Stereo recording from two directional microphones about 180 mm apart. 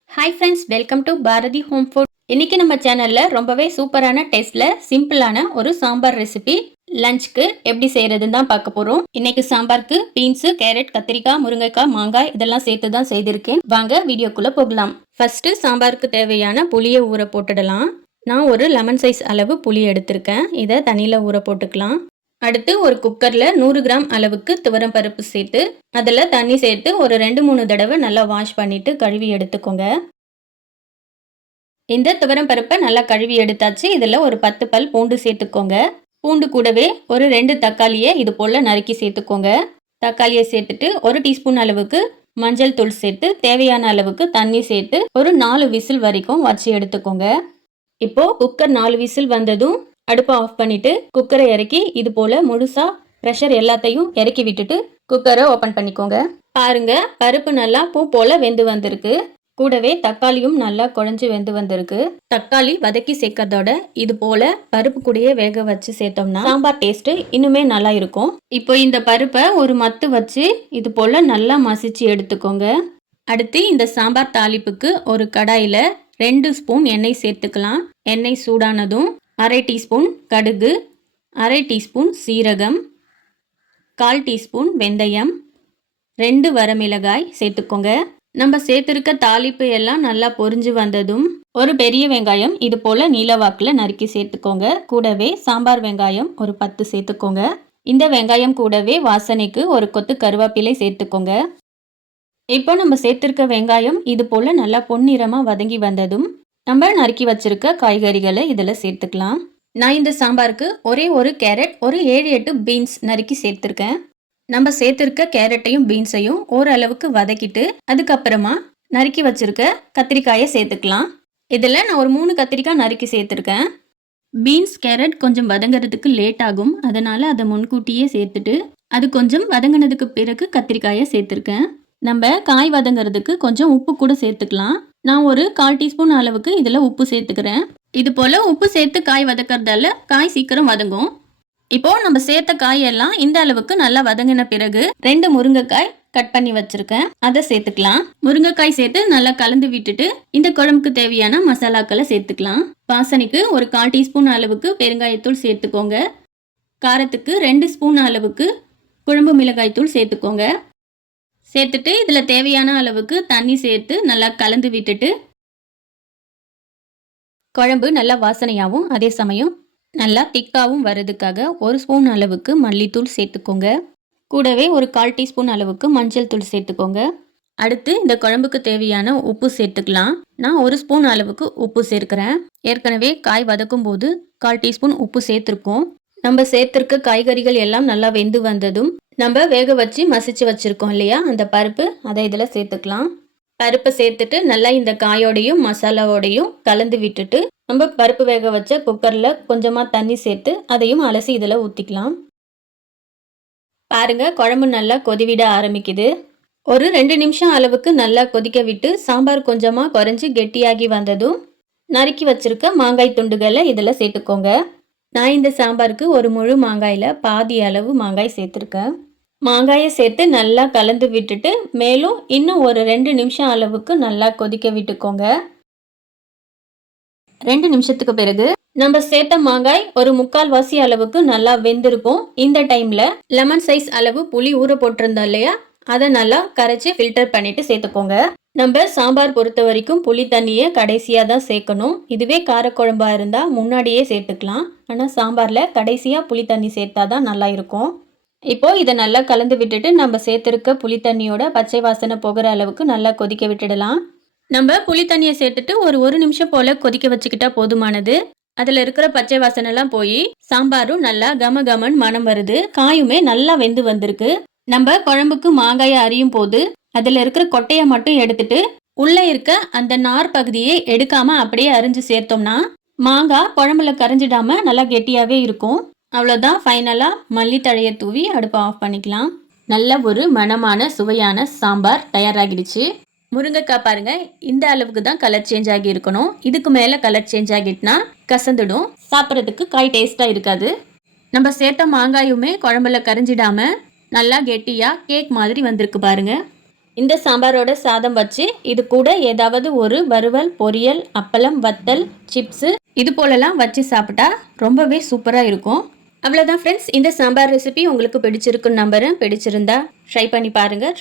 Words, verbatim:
Hi friends, welcome to Bharathi home food. இன்னைக்கு நம்ம சேனல்ல ரொம்பவே சூப்பரான டேஸ்ட்ல சிம்பிளான ஒரு சாம்பார் ரெசிபி லஞ்சுக்கு எப்படி செய்யறதுன்னு தான் பார்க்க போறோம். இன்னைக்கு சாம்பாருக்கு பீன்ஸ், கேரட், கத்திரிக்காய், முருங்கைக்காய், மாங்காய் இதெல்லாம் சேர்த்து தான் செய்திருக்கேன். வாங்க வீடியோக்குள்ள போகலாம். ஃபர்ஸ்ட் சாம்பாருக்கு தேவையான புளியை ஊற போட்டுடலாம். நான் ஒரு லெமன் சைஸ் அளவு புளி எடுத்திருக்கேன். இதை தண்ணியில ஊற போட்டுக்கலாம். அடுத்து ஒரு குக்கர்ல நூறு கிராம் அளவுக்கு துவரம் பருப்பு சேர்த்து அதில் தண்ணி சேர்த்து ஒரு ரெண்டு மூணு தடவை நல்லா வாஷ் பண்ணிட்டு கழுவி எடுத்துக்கோங்க. இந்த துவரம் பருப்பை நல்லா கழுவி எடுத்தாச்சு. இதில் ஒரு பத்து பல் பூண்டு சேர்த்துக்கோங்க. பூண்டு கூடவே ஒரு ரெண்டு தக்காளியை இது போல் நறுக்கி சேர்த்துக்கோங்க. தக்காளியை சேர்த்துட்டு ஒரு டீஸ்பூன் அளவுக்கு மஞ்சள் தூள் சேர்த்து தேவையான அளவுக்கு தண்ணி சேர்த்து ஒரு நாலு விசில் வரைக்கும் வச்சு எடுத்துக்கோங்க. இப்போ குக்கர் நாலு விசில் வந்ததும் அடுப்பை ஆஃப் பண்ணிட்டு குக்கரை இறக்கி இது போல முழுசா ப்ரெஷர் எல்லாத்தையும் இறக்கி விட்டுட்டு குக்கரை ஓப்பன் பண்ணிக்கோங்க. பாருங்க, பருப்பு நல்லா பூ போல வெந்து வந்திருக்கு. கூடவே தக்காளியும் நல்லா குழஞ்சு வெந்து வந்திருக்கு. தக்காளி வதக்கி சேர்க்கறதோட இது போல பருப்பு கூடயே வேக வச்சு சேர்த்தோம்னா சாம்பார் டேஸ்ட் இன்னுமே நல்லா இருக்கும். இப்போ இந்த பருப்பை ஒரு மத்து வச்சு இது போல நல்லா மசிச்சு எடுத்துக்கோங்க. அடுத்து இந்த சாம்பார் தாளிப்புக்கு ஒரு கடாயில ரெண்டு ஸ்பூன் எண்ணெய் சேர்த்துக்கலாம். எண்ணெய் சூடானதும் அரை டீஸ்பூன் கடுகு, அரை டீஸ்பூன் சீரகம், கால் டீஸ்பூன் வெந்தயம், ரெண்டு வரமிளகாய் சேர்த்துக்கோங்க. நம்ம சேர்த்துருக்க தாளிப்பு எல்லாம் நல்லா பொரிஞ்சு வந்ததும் ஒரு பெரிய வெங்காயம் இது போல் நீலவாக்கில் நறுக்கி சேர்த்துக்கோங்க. கூடவே சாம்பார் வெங்காயம் ஒரு பத்து சேர்த்துக்கோங்க. இந்த வெங்காயம் கூடவே வாசனைக்கு ஒரு கொத்து கருவேப்பிலை சேர்த்துக்கோங்க. இப்போ நம்ம சேர்த்துருக்க வெங்காயம் இது போல் நல்லா பொன்னிறமாக வதங்கி வந்ததும் நம்ம நறுக்கி வச்சிருக்க காய்கறிகளை இதில் சேர்த்துக்கலாம். நான் இந்த சாம்பாருக்கு ஒரே ஒரு கேரட், ஒரு ஏழு எட்டு பீன்ஸ் நறுக்கி சேர்த்துருக்கேன். நம்ம சேர்த்துருக்க கேரட்டையும் பீன்ஸையும் ஓரளவுக்கு வதக்கிட்டு அதுக்கப்புறமா நறுக்கி வச்சிருக்க கத்திரிக்காயை சேர்த்துக்கலாம். இதில் நான் ஒரு மூணு கத்திரிக்காய் நறுக்கி சேர்த்துருக்கேன். பீன்ஸ், கேரட் கொஞ்சம் வதங்கிறதுக்கு லேட் ஆகும், அதனால் அதை முன்கூட்டியே சேர்த்துட்டு அது கொஞ்சம் வதங்கினதுக்கு பிறகு கத்திரிக்காயை சேர்த்துருக்கேன். நம்ம காய் வதங்கிறதுக்கு கொஞ்சம் உப்பு கூட சேர்த்துக்கலாம். நான் ஒரு கால் டீஸ்பூன் அளவுக்கு இதில் உப்பு சேர்த்துக்கிறேன். இது போல் உப்பு சேர்த்து காய் வதக்கிறதால காய் சீக்கிரம் வதங்கும். இப்போ நம்ம சேர்த்த காயெல்லாம் இந்த அளவுக்கு நல்லா வதங்கின பிறகு ரெண்டு முருங்கைக்காய் கட் பண்ணி வச்சிருக்கேன், அதை சேர்த்துக்கலாம். முருங்கைக்காய் சேர்த்து நல்லா கலந்து விட்டுட்டு இந்த குழம்புக்கு தேவையான மசாலாக்களை சேர்த்துக்கலாம். வாசனைக்கு ஒரு கால் டீஸ்பூன் அளவுக்கு பெருங்காயத்தூள் சேர்த்துக்கோங்க. காரத்துக்கு ரெண்டு ஸ்பூன் அளவுக்கு குழம்பு மிளகாய் தூள் சேர்த்துக்கோங்க. சேர்த்துட்டு இதில் தேவையான அளவுக்கு தண்ணி சேர்த்து நல்லா கலந்து விட்டுட்டு குழம்பு நல்லா வாசனையாகவும் அதே சமயம் நல்லா திக்காகவும் வர்றதுக்காக ஒரு ஸ்பூன் அளவுக்கு மல்லித்தூள் சேர்த்துக்கோங்க. கூடவே ஒரு கால் டீஸ்பூன் அளவுக்கு மஞ்சள் தூள் சேர்த்துக்கோங்க. அடுத்து இந்த குழம்புக்கு தேவையான உப்பு சேர்த்துக்கலாம். நான் ஒரு ஸ்பூன் அளவுக்கு உப்பு சேர்க்கிறேன். ஏற்கனவே காய் வதக்கும் போது கால் டீஸ்பூன் உப்பு சேர்த்துருக்கோம். நம்ம சேர்த்திருக்க காய்கறிகள் எல்லாம் நல்லா வெந்து வந்ததும் நம்ம வேக வச்சு மசிச்சு வச்சிருக்கோம் இல்லையா, அந்த பருப்பு அதை இதில் சேர்த்துக்கலாம். பருப்பை சேர்த்துட்டு நல்லா இந்த காயோடையும் மசாலாவோடையும் கலந்து விட்டுட்டு நம்ம பருப்பு வேக வச்ச குக்கரில் கொஞ்சமாக தண்ணி சேர்த்து அதையும் அலசி இதில் ஊற்றிக்கலாம். பாருங்க, குழம்பு நல்லா கொதிவிட ஆரம்பிக்குது. ஒரு ரெண்டு நிமிஷம் அளவுக்கு நல்லா கொதிக்க விட்டு சாம்பார் கொஞ்சமாக குறைஞ்சி கெட்டியாகி வந்ததும் நறுக்கி வச்சிருக்க மாங்காய் துண்டுகளை இதில் சேர்த்துக்கோங்க. நான் இந்த சாம்பாருக்கு ஒரு முழு மாங்காயில் பாதி அளவு மாங்காய் சேர்த்துருக்கேன். மாங்காயை சேர்த்து நல்லா கலந்து விட்டுட்டு மேலும் இன்னும் ஒரு ரெண்டு நிமிஷம் அளவுக்கு நல்லா கொதிக்க விட்டுக்கோங்க. ரெண்டு நிமிஷத்துக்கு பிறகு நம்ம சேர்த்த மாங்காய் ஒரு முக்கால் வாசி அளவுக்கு நல்லா வெந்திருக்கும். இந்த டைம்ல லெமன் சைஸ் அளவு புளி ஊற போட்டிருந்தோம் இல்லையா, அதை நல்லா கரைச்சி ஃபில்டர் பண்ணிட்டு சேர்த்துக்கோங்க. நம்ம சாம்பார் பொறுத்த வரைக்கும் புளி தண்ணியை கடைசியாக தான் சேர்க்கணும். இதுவே காரக்குழம்பா இருந்தால் முன்னாடியே சேர்த்துக்கலாம். ஆனால் சாம்பாரில் கடைசியாக புளி தண்ணி சேர்த்தா தான் நல்லா இருக்கும். இப்போ இதை நல்லா கலந்து விட்டுட்டு நம்ம சேர்த்துருக்க புளி தண்ணியோட பச்சை வாசனை போகிற அளவுக்கு நல்லா கொதிக்க விட்டுடலாம். நம்ம புளி தண்ணியை சேர்த்துட்டு ஒரு ஒரு நிமிஷம் போல் கொதிக்க வச்சுக்கிட்டா போதுமானது. அதில் இருக்கிற பச்சை வாசனைலாம் போய் சாம்பாரும் நல்லா கம கமன் மனம் வருது. காயுமே நல்லா வெந்து வந்திருக்கு. நம்ம குழம்புக்கு மாங்காயை அரியும் போது அதில் இருக்கிற கொட்டையை மட்டும் எடுத்துட்டு உள்ளே இருக்க அந்த நார் பகுதியை எடுக்காம அப்படியே அரிஞ்சு சேர்த்தோம்னா மாங்காய் குழம்புல கரைஞ்சிடாம நல்லா கெட்டியாகவே இருக்கும். அவ்வளோதான், ஃபைனலாக மல்லித்தழையை தூவி அடுப்பை ஆஃப் பண்ணிக்கலாம். நல்ல ஒரு மணமான சுவையான சாம்பார் தயாராகிடுச்சு. முருங்கைக்காய் பாருங்க, இந்த அளவுக்கு தான் கலர் சேஞ்ச் ஆகி இருக்கணும். இதுக்கு மேலே கலர் சேஞ்ச் ஆகிட்டுனா கசந்துடும், சாப்பிட்றதுக்கு காய் டேஸ்ட்டாக இருக்காது. நம்ம சேர்த்த மாங்காயுமே குழம்புல கரைஞ்சிடாம நல்லா கெட்டியாக கேக் மாதிரி வந்திருக்கு பாருங்க. இந்த சாம்பாரோட சாதம் வச்சு இது கூட ஏதாவது ஒரு வறுவல், பொரியல், அப்பளம், வத்தல், சிப்ஸு இது போலலாம் வச்சு சாப்பிட்டா ரொம்பவே சூப்பராக இருக்கும். அவ்வளோதான் ஃப்ரெண்ட்ஸ், இந்த சாம்பார் ரெசிபி உங்களுக்கு பிடிச்சிருக்குன்னு நம்புறேன். பிடிச்சிருந்தா ட்ரை பண்ணி பாருங்கள்.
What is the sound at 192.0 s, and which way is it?
Speech, 25° right (ahead or behind).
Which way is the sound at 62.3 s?
55° right (ahead or behind).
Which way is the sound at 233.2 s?
45° right (ahead or behind).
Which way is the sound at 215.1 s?
45° right (ahead or behind).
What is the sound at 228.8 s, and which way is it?
A woman's voice, 35° right (ahead or behind).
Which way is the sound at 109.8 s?
45° right (ahead or behind).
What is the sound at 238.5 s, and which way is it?
A woman's voice, 40° right (ahead or behind).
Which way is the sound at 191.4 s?
40° right (ahead or behind).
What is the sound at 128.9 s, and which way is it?
Speech, 50° right (ahead or behind).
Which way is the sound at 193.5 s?
50° right (ahead or behind).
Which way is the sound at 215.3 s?
45° right (ahead or behind).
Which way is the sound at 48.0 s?
40° right (ahead or behind).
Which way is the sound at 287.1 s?
50° right (ahead or behind).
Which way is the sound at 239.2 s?
35° right (ahead or behind).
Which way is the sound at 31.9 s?
40° right (ahead or behind).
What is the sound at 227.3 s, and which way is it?
A woman's voice, 25° right (ahead or behind).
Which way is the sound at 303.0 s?
50° right (ahead or behind).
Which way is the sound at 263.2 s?
40° right (ahead or behind).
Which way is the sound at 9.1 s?
35° right (ahead or behind).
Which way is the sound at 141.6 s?
65° right (ahead or behind).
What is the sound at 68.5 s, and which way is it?
Speech, 40° right (ahead or behind).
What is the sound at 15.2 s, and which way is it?
Speech, 50° right (ahead or behind).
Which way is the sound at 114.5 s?
50° right (ahead or behind).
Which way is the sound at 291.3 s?
55° right (ahead or behind).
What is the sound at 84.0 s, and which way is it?
A woman's voice, 45° right (ahead or behind).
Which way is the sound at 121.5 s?
50° right (ahead or behind).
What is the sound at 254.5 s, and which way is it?
A woman's voice, 60° right (ahead or behind).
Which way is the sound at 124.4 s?
50° right (ahead or behind).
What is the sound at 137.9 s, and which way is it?
Speech, 55° right (ahead or behind).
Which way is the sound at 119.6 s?
40° right (ahead or behind).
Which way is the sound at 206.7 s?
45° right (ahead or behind).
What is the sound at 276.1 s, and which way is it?
Speech, 40° right (ahead or behind).